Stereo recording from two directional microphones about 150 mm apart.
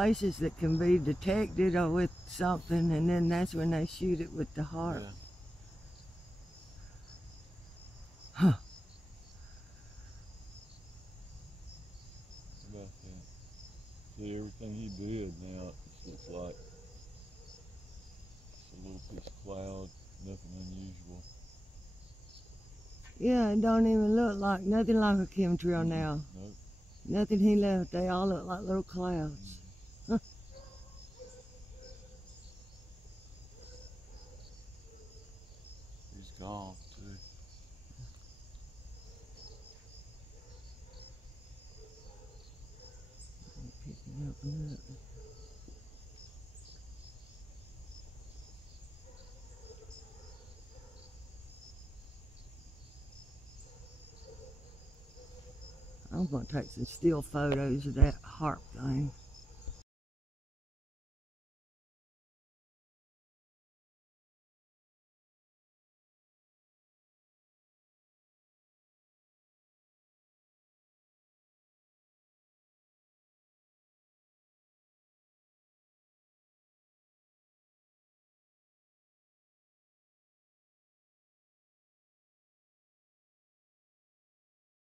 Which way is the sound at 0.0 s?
Centre (ahead or behind).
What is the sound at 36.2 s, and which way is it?
Cricket, 30° right (ahead or behind).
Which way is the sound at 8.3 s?
Centre (ahead or behind).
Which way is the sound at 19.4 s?
40° right (ahead or behind).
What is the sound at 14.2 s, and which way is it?
Cricket, 45° right (ahead or behind).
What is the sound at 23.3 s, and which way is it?
Speech, centre (ahead or behind).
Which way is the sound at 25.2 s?
Centre (ahead or behind).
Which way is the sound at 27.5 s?
10° right (ahead or behind).